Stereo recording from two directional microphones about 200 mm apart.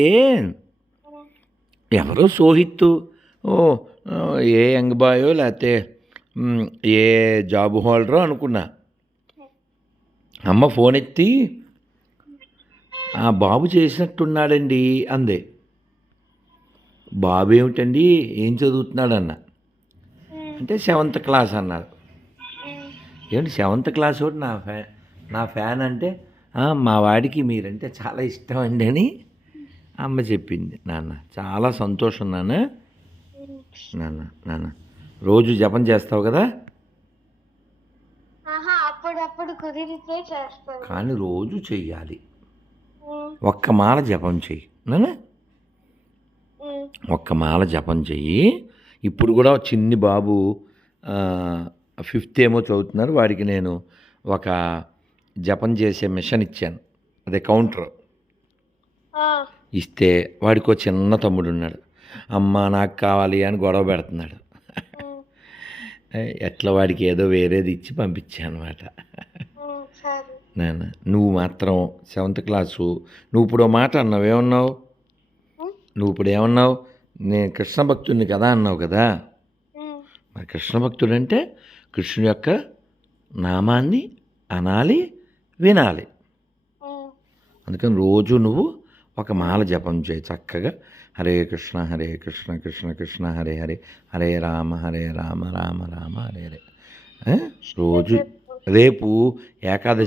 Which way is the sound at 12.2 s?
15° right (ahead or behind).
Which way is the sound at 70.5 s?
5° right (ahead or behind).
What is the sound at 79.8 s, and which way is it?
Music, 20° left (ahead or behind).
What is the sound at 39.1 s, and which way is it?
Speech, 15° left (ahead or behind).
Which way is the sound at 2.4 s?
5° right (ahead or behind).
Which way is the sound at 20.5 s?
10° right (ahead or behind).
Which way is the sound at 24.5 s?
15° right (ahead or behind).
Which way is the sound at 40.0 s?
20° left (ahead or behind).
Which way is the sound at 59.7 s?
Centre (ahead or behind).